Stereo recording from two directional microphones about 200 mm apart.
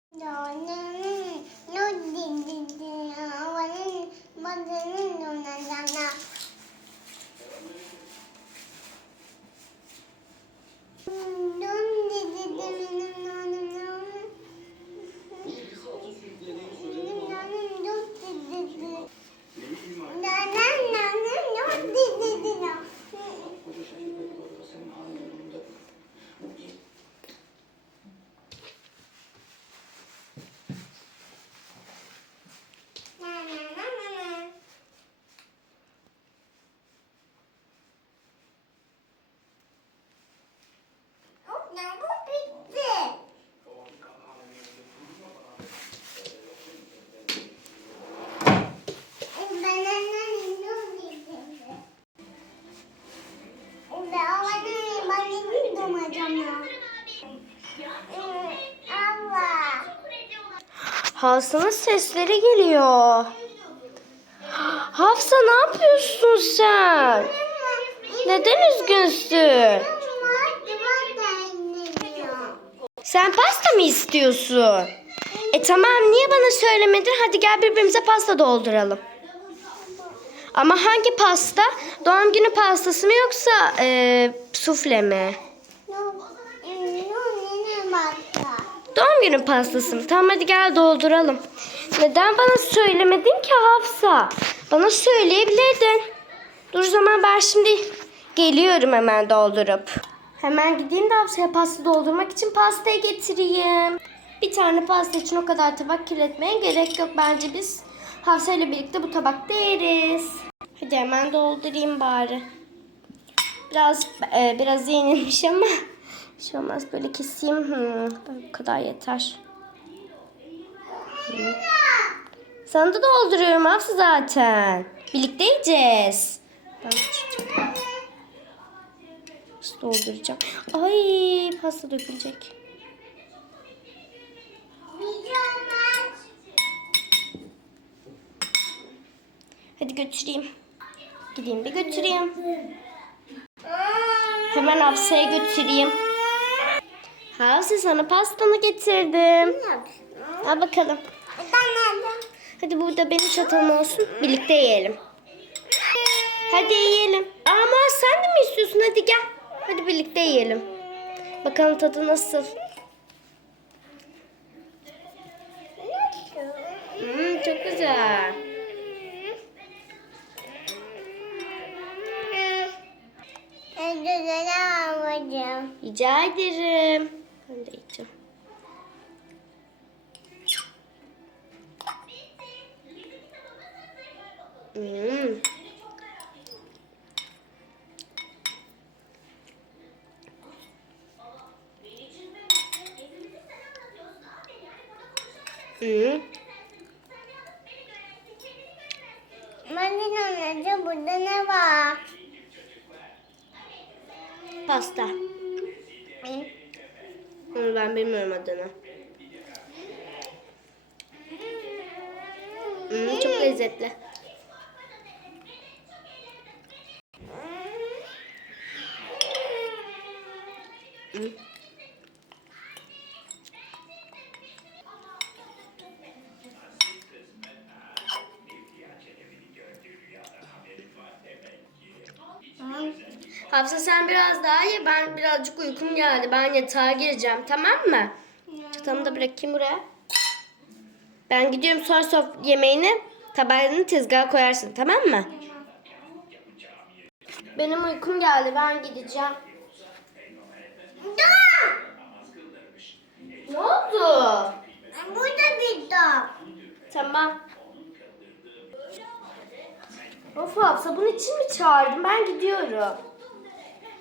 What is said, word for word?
너는 너는 먼저는 너나잖아. Hafsa'nın sesleri geliyor. Hafsa ne yapıyorsun sen? Neden üzgünsün? Sen pasta mı istiyorsun? E tamam, niye bana söylemedin? Hadi gel birbirimize pasta dolduralım. Ama hangi pasta? Doğum günü pastası mı yoksa e, sufle mi? Doğum günü pastası mı? Tamam hadi gel dolduralım. Neden bana söylemedin ki Hafsa? Bana söyleyebilirdin. Dur o zaman ben şimdi geliyorum hemen doldurup. Hemen gideyim de Hafsa'ya pasta doldurmak için pastayı getireyim. Bir tane pasta için o kadar tabak kirletmeye gerek yok. Bence biz Hafsa ile birlikte bu tabakta yeriz. Hadi hemen doldurayım bari. Biraz e, biraz yenilmiş ama bir şey olmaz, böyle keseyim. Hmm, bu kadar yeter. Hmm. Sana da dolduruyorum Hafsa zaten. Birlikte yiyeceğiz. Ben işte dolduracağım. Ay pasta dökülecek. Hadi götüreyim. Gideyim de götüreyim. Hemen Hafsa'ya götüreyim. Hafsa sana pastanı getirdim. Al bakalım. Hadi bu da benim çatalım olsun. Birlikte yiyelim. Hadi yiyelim. Ama sen de mi istiyorsun? Hadi gel. Hadi birlikte yiyelim. Bakalım tadı nasıl? Hmm, çok güzel. Rica ederim. Ben de yiyeceğim. Hmm. Hmm. Anne, burada ne var? Pasta. Hmm. Ben bilmiyorum adını. Hmm, çok lezzetli. Hmm. Hafsa sen biraz daha ye, ben birazcık uykum geldi. Ben yatağa gireceğim, tamam mı? Çatalımı da bırakayım buraya. Ben gidiyorum, sonra sofra yemeğini tabağını tezgaha koyarsın, tamam mı? Benim uykum geldi, ben gideceğim. Ne oldu? Burada bir daha. Tamam. Of Hafsa, bunun için mi çağırdın? Ben gidiyorum.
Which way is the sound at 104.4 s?
30° right (ahead or behind).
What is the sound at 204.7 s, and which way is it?
Speech, 35° right (ahead or behind).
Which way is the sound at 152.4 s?
35° right (ahead or behind).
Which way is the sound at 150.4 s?
20° right (ahead or behind).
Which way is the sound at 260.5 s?
10° left (ahead or behind).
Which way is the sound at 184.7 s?
35° right (ahead or behind).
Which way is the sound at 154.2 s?
40° right (ahead or behind).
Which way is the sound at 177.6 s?
30° right (ahead or behind).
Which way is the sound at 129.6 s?
35° right (ahead or behind).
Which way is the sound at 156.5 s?
30° right (ahead or behind).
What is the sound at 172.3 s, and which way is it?
Child singing, 40° left (ahead or behind).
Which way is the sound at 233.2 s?
50° right (ahead or behind).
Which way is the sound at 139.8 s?
35° right (ahead or behind).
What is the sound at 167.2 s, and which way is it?
Music, 40° right (ahead or behind).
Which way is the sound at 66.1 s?
5° left (ahead or behind).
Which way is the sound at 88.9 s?
Centre (ahead or behind).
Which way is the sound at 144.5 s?
25° right (ahead or behind).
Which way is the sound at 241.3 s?
35° right (ahead or behind).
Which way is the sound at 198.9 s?
45° right (ahead or behind).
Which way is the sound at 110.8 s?
35° right (ahead or behind).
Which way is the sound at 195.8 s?
30° right (ahead or behind).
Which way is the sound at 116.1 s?
20° right (ahead or behind).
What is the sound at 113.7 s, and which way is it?
Cutlery, 25° right (ahead or behind).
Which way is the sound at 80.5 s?
Centre (ahead or behind).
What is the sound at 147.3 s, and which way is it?
A woman's voice, 35° right (ahead or behind).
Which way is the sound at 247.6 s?
20° left (ahead or behind).